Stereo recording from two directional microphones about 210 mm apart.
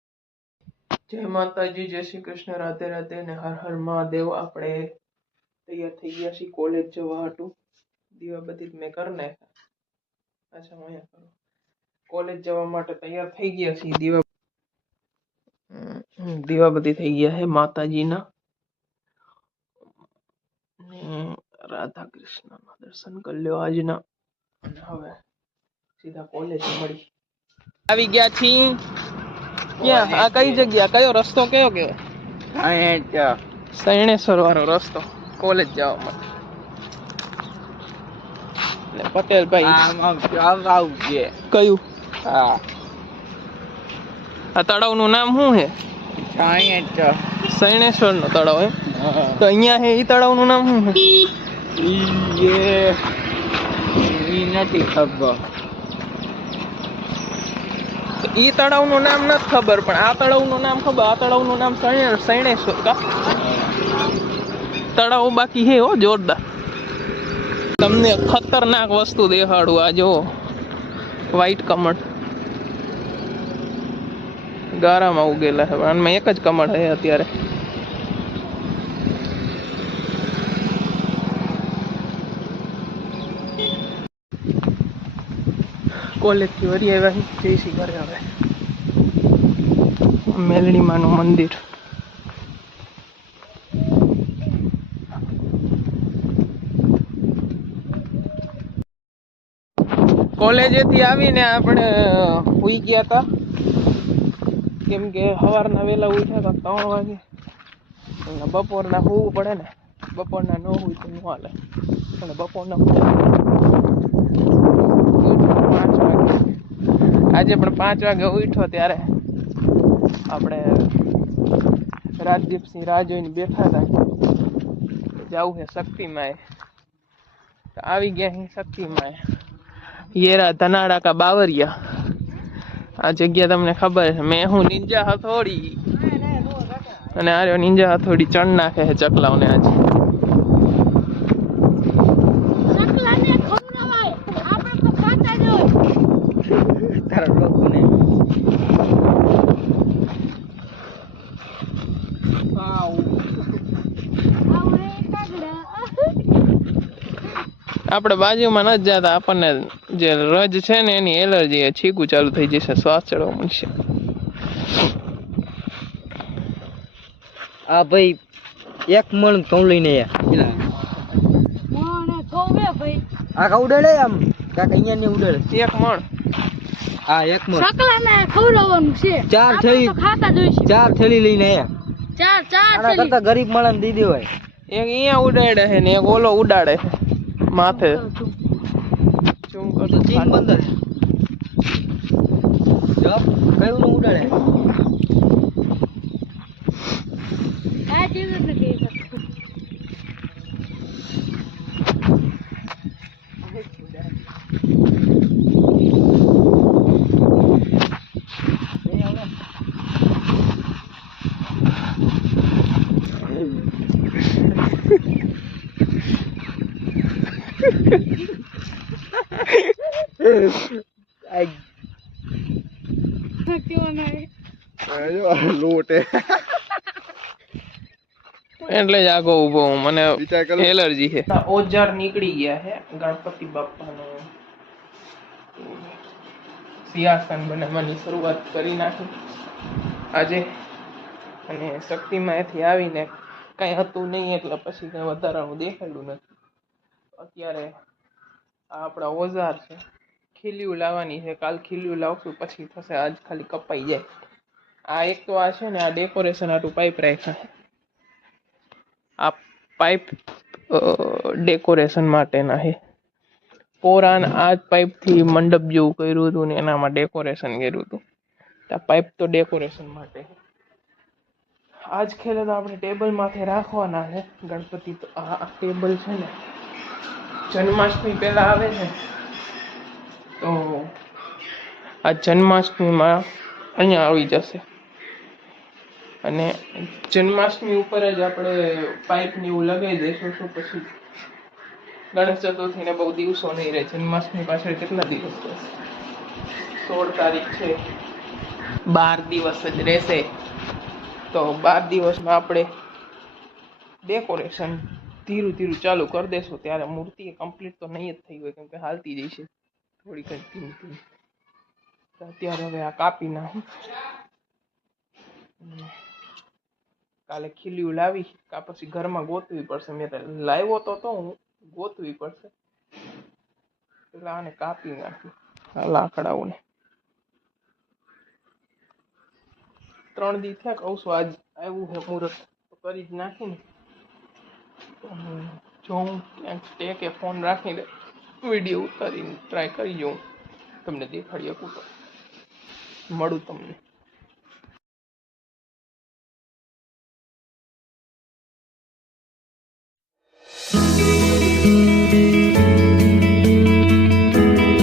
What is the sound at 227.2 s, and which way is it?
Dog, 35° right (ahead or behind).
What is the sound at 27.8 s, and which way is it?
Speech, 25° right (ahead or behind).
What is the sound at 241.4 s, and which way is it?
Speech, centre (ahead or behind).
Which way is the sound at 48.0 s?
Centre (ahead or behind).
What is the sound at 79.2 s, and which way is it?
Vehicle, 55° right (ahead or behind).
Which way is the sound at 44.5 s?
5° left (ahead or behind).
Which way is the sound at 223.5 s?
45° right (ahead or behind).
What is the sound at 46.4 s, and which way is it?
Speech, 45° right (ahead or behind).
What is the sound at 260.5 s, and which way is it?
Speech, 15° left (ahead or behind).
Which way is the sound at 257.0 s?
50° right (ahead or behind).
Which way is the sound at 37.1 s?
15° right (ahead or behind).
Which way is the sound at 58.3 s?
15° right (ahead or behind).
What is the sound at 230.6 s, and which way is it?
Speech, 5° left (ahead or behind).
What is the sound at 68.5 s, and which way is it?
Speech, 20° left (ahead or behind).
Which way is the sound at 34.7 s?
10° right (ahead or behind).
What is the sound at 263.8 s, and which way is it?
Speech, 10° left (ahead or behind).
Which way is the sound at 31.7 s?
40° right (ahead or behind).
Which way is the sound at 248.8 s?
15° right (ahead or behind).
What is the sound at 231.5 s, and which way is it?
Speech, 5° right (ahead or behind).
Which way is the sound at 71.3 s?
5° left (ahead or behind).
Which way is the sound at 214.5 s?
10° left (ahead or behind).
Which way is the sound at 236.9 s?
10° right (ahead or behind).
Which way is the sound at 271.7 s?
10° right (ahead or behind).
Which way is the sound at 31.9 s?
10° right (ahead or behind).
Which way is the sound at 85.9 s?
20° right (ahead or behind).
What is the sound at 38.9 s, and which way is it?
Speech, 30° right (ahead or behind).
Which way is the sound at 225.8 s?
60° right (ahead or behind).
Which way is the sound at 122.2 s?
20° right (ahead or behind).